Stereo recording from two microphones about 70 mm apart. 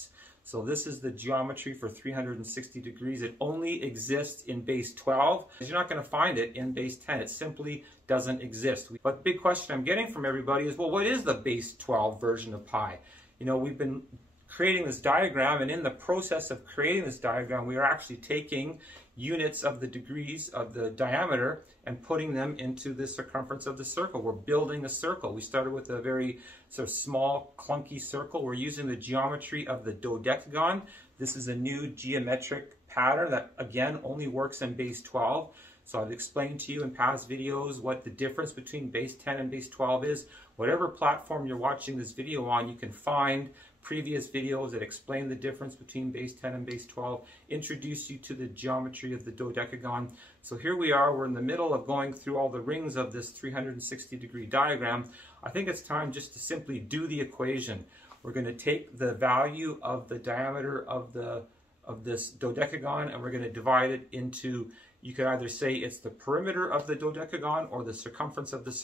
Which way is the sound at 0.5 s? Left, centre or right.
Right.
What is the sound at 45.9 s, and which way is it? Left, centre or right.
Speech, right.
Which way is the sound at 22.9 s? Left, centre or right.
Centre.